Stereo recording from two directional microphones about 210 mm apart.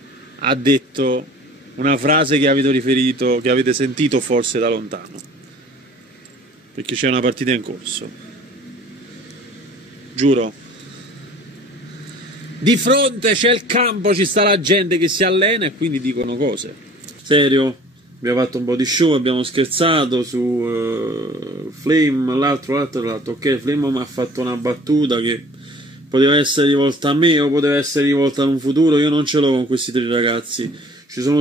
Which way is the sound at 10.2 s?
35° right (ahead or behind).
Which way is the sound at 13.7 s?
35° right (ahead or behind).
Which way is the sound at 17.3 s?
20° right (ahead or behind).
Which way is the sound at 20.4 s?
10° right (ahead or behind).